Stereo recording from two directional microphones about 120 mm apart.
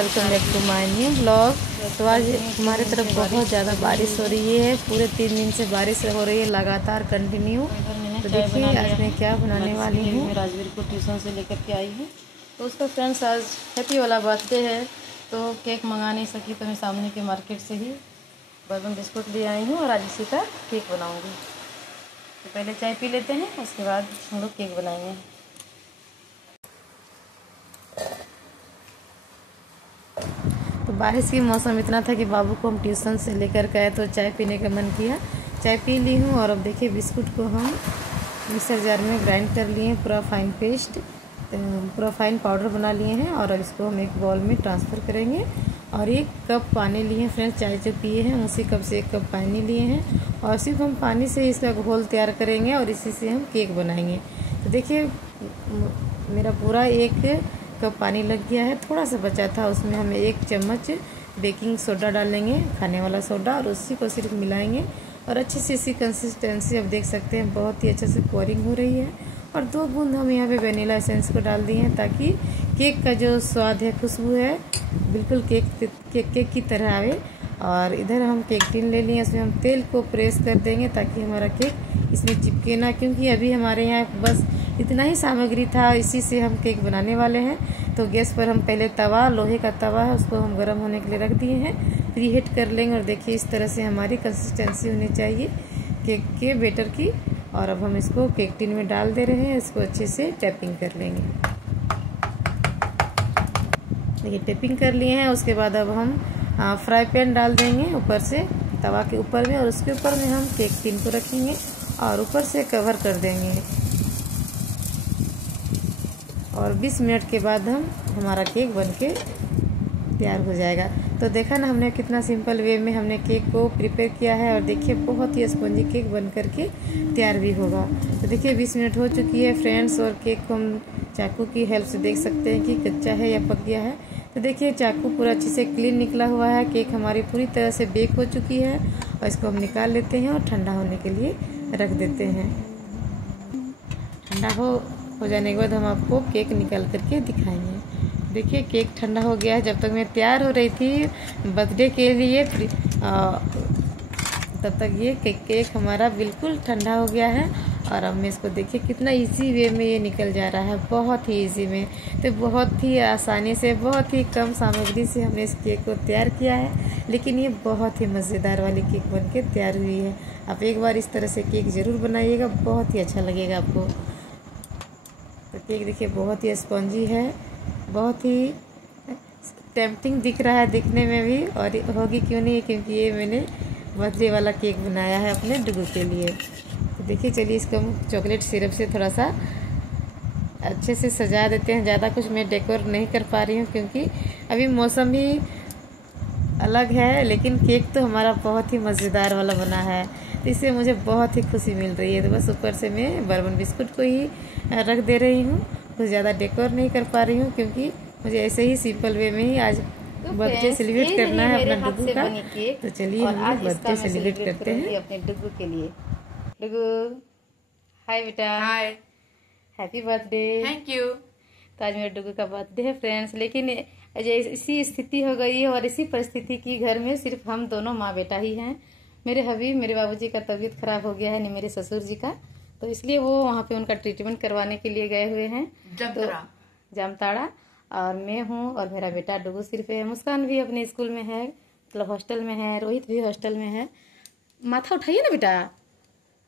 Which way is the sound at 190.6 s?
15° right (ahead or behind).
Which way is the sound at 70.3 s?
20° right (ahead or behind).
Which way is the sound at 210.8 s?
15° right (ahead or behind).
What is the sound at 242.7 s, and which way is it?
Speech, 35° left (ahead or behind).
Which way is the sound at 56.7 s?
20° right (ahead or behind).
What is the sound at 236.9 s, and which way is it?
Speech, 25° left (ahead or behind).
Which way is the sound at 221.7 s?
5° left (ahead or behind).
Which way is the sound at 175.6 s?
20° right (ahead or behind).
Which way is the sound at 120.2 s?
25° right (ahead or behind).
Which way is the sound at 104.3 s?
20° right (ahead or behind).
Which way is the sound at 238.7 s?
30° left (ahead or behind).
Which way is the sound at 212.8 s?
20° right (ahead or behind).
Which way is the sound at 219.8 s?
30° left (ahead or behind).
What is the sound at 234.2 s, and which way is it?
A woman's voice, 35° left (ahead or behind).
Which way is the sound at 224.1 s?
10° left (ahead or behind).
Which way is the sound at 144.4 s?
10° right (ahead or behind).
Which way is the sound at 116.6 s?
20° right (ahead or behind).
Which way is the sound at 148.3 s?
10° right (ahead or behind).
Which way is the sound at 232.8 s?
45° left (ahead or behind).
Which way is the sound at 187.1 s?
20° right (ahead or behind).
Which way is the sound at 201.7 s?
15° right (ahead or behind).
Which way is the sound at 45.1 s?
20° right (ahead or behind).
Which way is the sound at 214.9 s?
20° left (ahead or behind).